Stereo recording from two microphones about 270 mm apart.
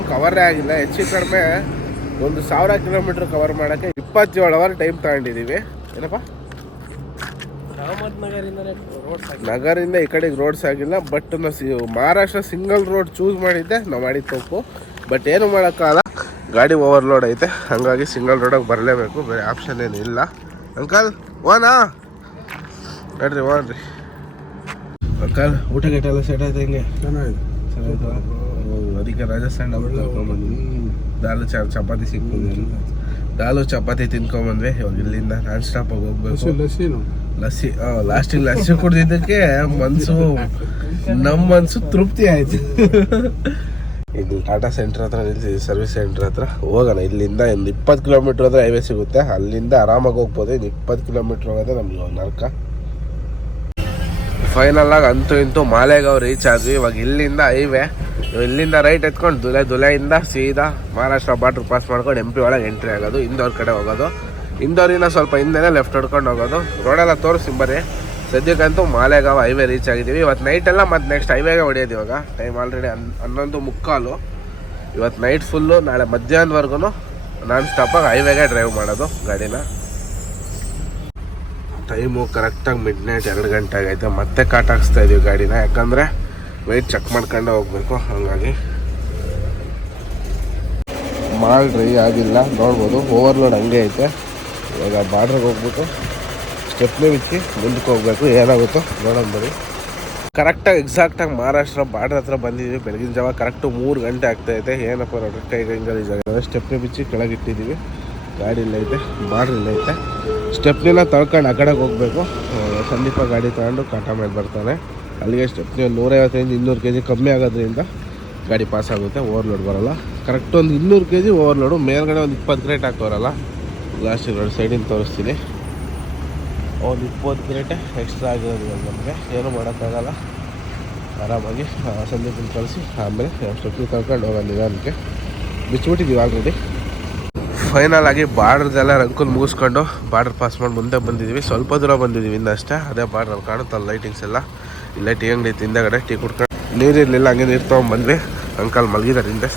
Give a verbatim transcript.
ಕವರೇ ಆಗಿಲ್ಲ. ಹೆಚ್ಚು ಕಡಿಮೆ ಒಂದು ಸಾವಿರ ಕಿಲೋಮೀಟ್ರ್ ಕವರ್ ಮಾಡೋಕ್ಕೆ ಇಪ್ಪತ್ತೇಳು ಅವರ್ ಟೈಮ್ ತಗೊಂಡಿದ್ದೀವಿ. ಏನಪ್ಪ ನಗರಿಂದ ಈ ಕಡೆಗೆ ರೋಡ್ಸ್ ಆಗಿಲ್ಲ. ಬಟ್ ನಾವು ಮಹಾರಾಷ್ಟ್ರ ಸಿಂಗಲ್ ರೋಡ್ ಚೂಸ್ ಮಾಡಿದ್ದೆ, ನಾವು ಮಾಡಿದ ತಪ್ಪು. ಬಟ್ ಏನು ಮಾಡೋಕ್ಕಾಗಲ್ಲ, ಗಾಡಿ ಓವರ್ಲೋಡ್ ಐತೆ, ಹಾಗಾಗಿ ಸಿಂಗಲ್ ರೋಡಾಗಿ ಬರಲೇಬೇಕು, ಬೇರೆ ಆಪ್ಷನ್ ಏನು ಇಲ್ಲ. ಅಂಕಲ್ ಓನಾ ನೋಡ್ರಿ ಓನ್ ರೀ ಅಂಕಲ್. ಊಟ ಗೀಟ ಎಲ್ಲ ಸೆಟ್ ಆಯ್ತು? ಹೆಂಗೆ ಚೆನ್ನಾಗಿದೆ ಚೆನ್ನಾಯ್ತು. ಅದಕ್ಕೆ ರಾಜಸ್ಥಾನ್ ಡಬಲ್ ಕರ್ಕೊಂಬಂದ್ವಿ. ದಾಲು ಚ ಚಪಾತಿ ಸಿಕ್ಕಿದ್ವಿ, ದಾಲು ಚಪಾತಿ ತಿನ್ಕೊಂಬಂದ್ವಿ. ಇವಾಗ ಇಲ್ಲಿಂದ ನಾನ್ ಸ್ಟಾಪ್ ಆಗಿ ಹೋಗ್ಬೇಕು. ಲಸ್ಸಿ ಹಾಂ ಲಾಸ್ಟಿಗೆ ಲಸ್ಸಿ ಕುಡ್ದಿದ್ದಕ್ಕೆ ಮನಸ್ಸು ನಮ್ಮ ಮನಸ್ಸು ತೃಪ್ತಿ ಆಯಿತು. ಇಲ್ಲಿ ಟಾಟಾ ಸೆಂಟ್ರ್ ಹತ್ರ ನಿಲ್ಸಿದ್ವಿ, ಸರ್ವಿಸ್ ಸೆಂಟ್ರ್ ಹತ್ರ. ಹೋಗೋಣ. ಇಲ್ಲಿಂದ ಒಂದು ಇಪ್ಪತ್ತು ಕಿಲೋಮೀಟ್ರ್ ಹೋದ್ರೆ ಹೈವೇ ಸಿಗುತ್ತೆ, ಅಲ್ಲಿಂದ ಆರಾಮಾಗಿ ಹೋಗ್ಬೋದು. ಇನ್ನು ಇಪ್ಪತ್ತು ಕಿಲೋಮೀಟ್ರ್ ಹೋಗೋದೇ ನಮಗೆ ನರಕ. ಫೈನಲಾಗಿ ಅಂತೂ ಇಂತೂ ಮಾಲೆಗಾವ್ ರೀಚ್ ಆದ್ವಿ. ಇವಾಗ ಇಲ್ಲಿಂದ ಹೈವೇ, ಇಲ್ಲಿಂದ ರೈಟ್ ಎತ್ಕೊಂಡು ದುಲೆ ದುಲೆಯಿಂದ ಸೀದಾ ಮಹಾರಾಷ್ಟ್ರ ಬಾರ್ಡ್ರ್ ಪಾಸ್ ಮಾಡ್ಕೊಂಡು ಎಂ ಪಿ ಒಳಗೆ ಎಂಟ್ರಿ ಆಗೋದು, ಇಂದೋರ್ ಕಡೆ ಹೋಗೋದು. ಇಂದೋರಿನ ಸ್ವಲ್ಪ ಹಿಂದೆನೇ ಲೆಫ್ಟ್ ಹೊಡ್ಕೊಂಡು ಹೋಗೋದು. ರೋಡೆಲ್ಲ ತೋರಿಸಿ ಬರ್ರಿ. ಸದ್ಯಕ್ಕಂತೂ ಮಾಲೆಗಾವ್ ಹೈವೇ ರೀಚ್ ಆಗಿದ್ದೀವಿ. ಇವತ್ತು ನೈಟೆಲ್ಲ ಮತ್ತು ನೆಕ್ಸ್ಟ್ ಹೈವೇಗೆ ಹೊಡೆಯೋದು. ಇವಾಗ ಟೈಮ್ ಆಲ್ರೆಡಿ ಹನ್ ಹನ್ನೊಂದು ಮುಕ್ಕಾಲು. ಇವತ್ತು ನೈಟ್ ಫುಲ್ಲು, ನಾಳೆ ಮಧ್ಯಾಹ್ನವರೆಗೂ ನಾನ್ ಸ್ಟಾಪಾಗಿ ಹೈವೇಗೆ ಡ್ರೈವ್ ಮಾಡೋದು ಗಾಡಿನ. ಟೈಮು ಕರೆಕ್ಟಾಗಿ ಮಿಡ್ ನೈಟ್ ಎರಡು ಗಂಟೆ ಆಗೈತೆ. ಮತ್ತೆ ಕಾಟ್ ಹಾಕ್ಸ್ತಾ ಇದೀವಿ ಗಾಡಿನ, ಯಾಕಂದರೆ ವೆಯ್ಟ್ ಚೆಕ್ ಮಾಡ್ಕೊಂಡೆ ಹೋಗ್ಬೇಕು. ಹಾಗಾಗಿ ಮಾಲ್ ಡ್ರೈ ಆಗಿಲ್ಲ, ನೋಡ್ಬೋದು ಓವರ್ಲೋಡ್ ಹಂಗೆ ಐತೆ. ಇವಾಗ ಬಾರ್ಡ್ರಿಗೆ ಹೋಗ್ಬಿಟ್ಟು ಸ್ಟೆಪ್ನೇ ಬಿಚ್ಚಿ ಮುಂದಕ್ಕೆ ಹೋಗ್ಬೇಕು, ಏನಾಗುತ್ತೋ ನೋಡೋಣ ಬರೀ. ಕರೆಕ್ಟಾಗಿ ಎಕ್ಸಾಕ್ಟಾಗಿ ಮಹಾರಾಷ್ಟ್ರ ಬಾರ್ಡ್ರ್ ಹತ್ರ ಬಂದಿದ್ದೀವಿ. ಬೆಳಗಿನ ಜಾವ ಕರೆಕ್ಟು ಮೂರು ಗಂಟೆ ಆಗ್ತಾಯಿದೆ. ಏನಪ್ಪ ನೋಡ್ರಿ ಕೈ ಗಂಗಲ್ಲಿ ಜಾಗ ಸ್ಟೆಪ್ನೇ ಬಿಚ್ಚಿ ಕೆಳಗಿಟ್ಟಿದ್ದೀವಿ. ಗಾಡಿ ಇಲ್ಲ ಐತೆ, ಬಾರ್ಡ್ರ್ ಇಲ್ಲ ಐತೆ. ಸ್ಟೆಪ್ನಿನ ತಳ್ಕೊಂಡು ಆ ಕಡೆಗೆ ಹೋಗಬೇಕು. ಸಂದೀಪ ಗಾಡಿ ತಗೊಂಡು ಕಾಟಾ ಮೇಲೆ ಬರ್ತಾನೆ. ಅಲ್ಲಿಗೆ ಸ್ಟೆಪ್ನಿ ಒಂದು ನೂರೈವತ್ತೈದು ಇನ್ನೂರು ಕೆ ಜಿ ಕಮ್ಮಿ ಆಗೋದ್ರಿಂದ ಗಾಡಿ ಪಾಸ್ ಆಗುತ್ತೆ, ಓವರ್ಲೋಡ್ ಬರೋಲ್ಲ. ಕರೆಕ್ಟ್ ಒಂದು ಇನ್ನೂರು ಕೆ ಜಿ ಓವರ್ಲೋಡು. ಮೇಲ್ಗಡೆ ಒಂದು ಇಪ್ಪತ್ತು ಗ್ರೇಟ್ ಹಾಕ್ತವರಲ್ಲ, ಲಾಸ್ಟಿಗೆ ನೋಡಿ ಸೈಡಿಂದ ತೋರಿಸ್ತೀನಿ. ಒಂದು ಇಪ್ಪತ್ತು ಗ್ರೇಟೆ ಎಕ್ಸ್ಟ್ರಾ ಆಗಿರೋದು ನಮಗೆ, ಏನೂ ಮಾಡೋಕ್ಕಾಗಲ್ಲ. ಆರಾಮಾಗಿ ಸಂದೀಪನ ಕಳಿಸಿ ಆಮೇಲೆ ಸ್ಟೆಪ್ನಿ ತಳ್ಕೊಂಡು ಹೋಗೋಣ ನಿಧಾನಕ್ಕೆ. ಬಿಚ್ಚಿಬಿಟ್ಟಿದ್ದೀವಿ ಆಲ್ರೆಡಿ. ಫೈನಲ್ ಆಗಿ ಬಾರ್ಡ್ರದೆಲ್ಲ ರಂಕುಲ್ ಮುಗಿಸ್ಕೊಂಡು ಬಾರ್ಡ್ರ್ ಪಾಸ್ ಮಾಡಿ ಮುಂದೆ ಬಂದಿದ್ದೀವಿ. ಸ್ವಲ್ಪ ದೂರ ಬಂದಿದ್ದೀವಿ ಇನ್ನಷ್ಟೇ. ಅದೇ ಬಾರ್ಡ್ರಲ್ಲಿ ಕಾಣುತ್ತಲ್ಲ ಲೈಟಿಂಗ್ಸ್ ಎಲ್ಲ. ಇಲ್ಲ ಟೀ ಅಂಗಡಿ ತಿಂದಗಡೆ ಟೀ ಕುಡ್ಕೊಂಡು ನೀರಿರಲಿಲ್ಲ, ಹಂಗೆ ನೀರು ತೊಗೊಂಬಂದ್ವಿ. ಅಂಕಲ್ ಮಲಗಿದಾರೆ ಹಿಂದೆ.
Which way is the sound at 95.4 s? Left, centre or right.
Centre.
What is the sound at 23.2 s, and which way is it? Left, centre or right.
Speech, centre.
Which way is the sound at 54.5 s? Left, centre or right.
Centre.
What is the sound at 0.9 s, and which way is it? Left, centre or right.
Speech, left.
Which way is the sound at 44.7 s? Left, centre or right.
Centre.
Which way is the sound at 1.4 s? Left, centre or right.
Centre.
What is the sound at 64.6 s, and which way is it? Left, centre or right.
Speech, centre.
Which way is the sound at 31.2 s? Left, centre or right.
Centre.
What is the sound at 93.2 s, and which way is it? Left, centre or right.
Speech, right.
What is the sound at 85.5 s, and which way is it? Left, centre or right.
Speech, centre.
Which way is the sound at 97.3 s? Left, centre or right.
Centre.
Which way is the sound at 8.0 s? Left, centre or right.
Left.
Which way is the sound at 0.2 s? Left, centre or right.
Centre.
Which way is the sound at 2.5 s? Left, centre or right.
Centre.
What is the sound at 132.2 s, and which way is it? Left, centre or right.
A man's voice, centre.